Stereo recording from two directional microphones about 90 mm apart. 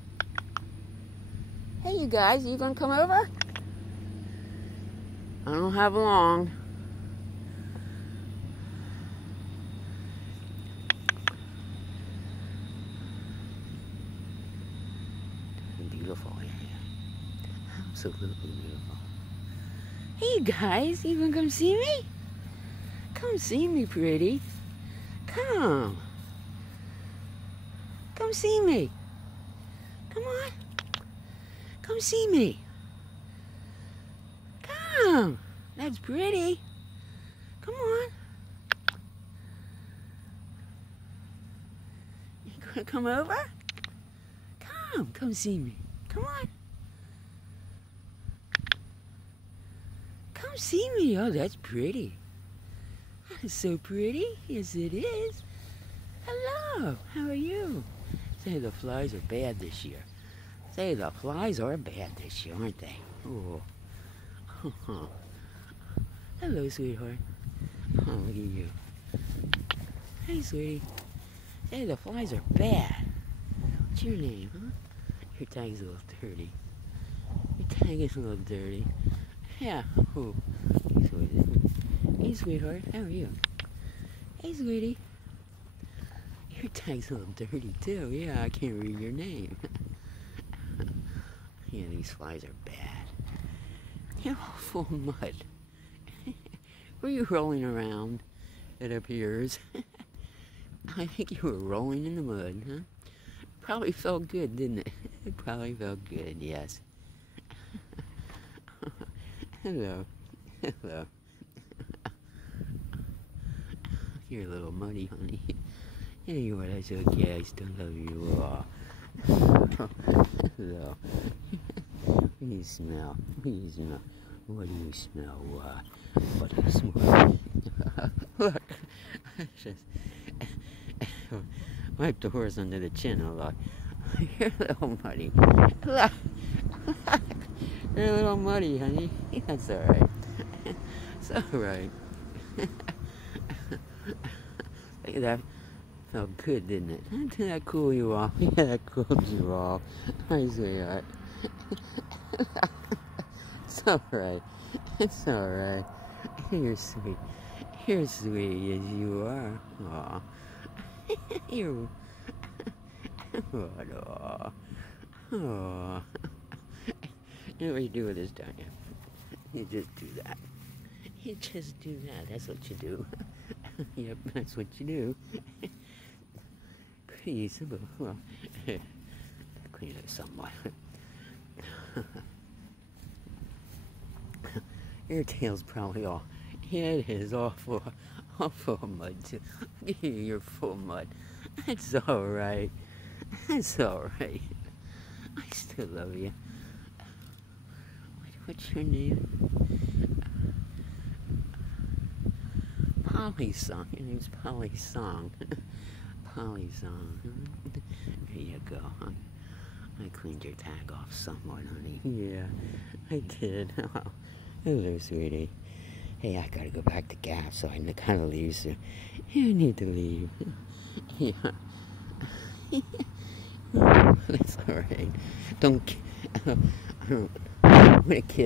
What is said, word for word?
Hey, you guys, you gonna come over? I don't have long. Beautiful area. Absolutely beautiful. Hey, you guys, you gonna come see me? Come see me, pretty. Come. Come see me. Come on. Come see me. Come. That's pretty. Come on. You gonna come over? Come. Come see me. Come on. Come see me. Oh, that's pretty. That is so pretty. Yes, it is. Hello. How are you? Say the flies are bad this year. Say the flies are bad this year, aren't they? Oh. Hello, sweetheart. Oh, look at you. Hey, sweetie. Say the flies are bad. What's your name, huh? Your tag's a little dirty. Your tag is a little dirty. Yeah. Oh. Hey, sweetie. Hey, sweetheart. How are you? Hey, sweetie. Your tag's a little dirty, too. Yeah, I can't read your name. Yeah, these flies are bad. They're all full of mud. Were you rolling around, it appears? I think you were rolling in the mud, huh? Probably felt good, didn't it? It probably felt good, yes. Hello. Hello. You're a little muddy, honey. Yeah, you are. That's okay. I still love you. Oh. Hello. What do you smell? What do you smell? What do you smell? Uh, what do you smell? Look. Just wipe the horse under the chin a lot. You're a little muddy. Look. You're a little muddy, honey. That's alright. It's alright. Look at that. Felt good, didn't it? Didn't that cool you off? Yeah, that cooled you off. I say that. It's alright. It's alright. You're sweet. You're sweet as you are. Aw. You're... Aw. Aw. You know what you do with this, don't you? You just do that. You just do that. That's what you do. Yep, that's what you do. Pretty simple. Well, clean it somewhat. Your tail's probably all... Yeah, it is all full, all full of mud, too. You're full of mud. That's alright. That's alright. I still love you. What's your name? Polly Song. Your name's Polly Song. Polly Song. There you go. I, I cleaned your tag off somewhat, honey. Yeah, I did. Oh, hello, sweetie. Hey, I gotta go back to Gap, so I gotta leave soon. Yeah, I need to leave. Yeah. That's alright. Don't... I don't... I'm gonna kiss.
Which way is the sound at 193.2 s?
30° left (ahead or behind).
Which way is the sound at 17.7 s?
35° left (ahead or behind).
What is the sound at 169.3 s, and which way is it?
Speech, 35° left (ahead or behind).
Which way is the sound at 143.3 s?
5° right (ahead or behind).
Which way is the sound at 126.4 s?
65° left (ahead or behind).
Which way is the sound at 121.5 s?
50° left (ahead or behind).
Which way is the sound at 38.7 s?
10° left (ahead or behind).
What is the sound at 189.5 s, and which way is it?
Speech, 10° right (ahead or behind).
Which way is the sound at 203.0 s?
Centre (ahead or behind).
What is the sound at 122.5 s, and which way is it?
Speech, 45° left (ahead or behind).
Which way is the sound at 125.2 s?
50° left (ahead or behind).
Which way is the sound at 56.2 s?
5° left (ahead or behind).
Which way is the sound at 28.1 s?
5° left (ahead or behind).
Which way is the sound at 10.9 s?
25° left (ahead or behind).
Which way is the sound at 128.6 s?
Centre (ahead or behind).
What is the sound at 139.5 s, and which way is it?
Speech, 20° left (ahead or behind).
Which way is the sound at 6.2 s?
15° left (ahead or behind).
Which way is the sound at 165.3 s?
15° left (ahead or behind).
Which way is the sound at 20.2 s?
15° left (ahead or behind).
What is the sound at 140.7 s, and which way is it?
Vehicle, 5° left (ahead or behind).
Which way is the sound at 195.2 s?
5° left (ahead or behind).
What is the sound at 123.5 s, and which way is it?
Speech, 60° left (ahead or behind).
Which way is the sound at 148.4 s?
45° left (ahead or behind).